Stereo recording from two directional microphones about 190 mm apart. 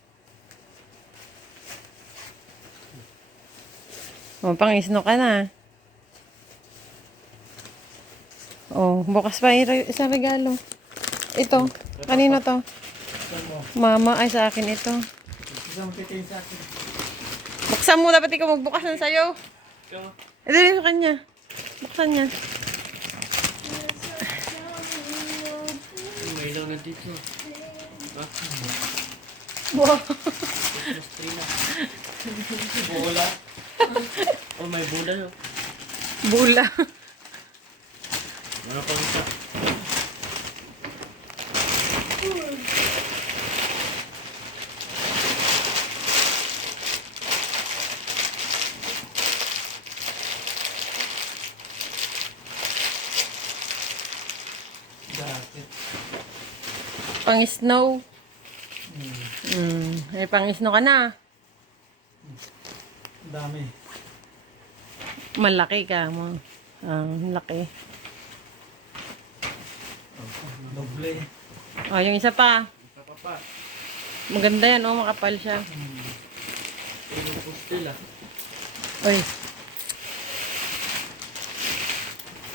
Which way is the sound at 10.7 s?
80° left.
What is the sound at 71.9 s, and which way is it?
Speech, 35° right (ahead or behind).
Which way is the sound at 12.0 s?
15° left (ahead or behind).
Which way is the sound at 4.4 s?
5° right (ahead or behind).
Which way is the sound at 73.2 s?
45° right (ahead or behind).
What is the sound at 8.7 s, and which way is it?
Speech, 5° right (ahead or behind).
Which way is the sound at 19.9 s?
40° right (ahead or behind).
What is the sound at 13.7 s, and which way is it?
Speech, 15° left (ahead or behind).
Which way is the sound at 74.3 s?
30° right (ahead or behind).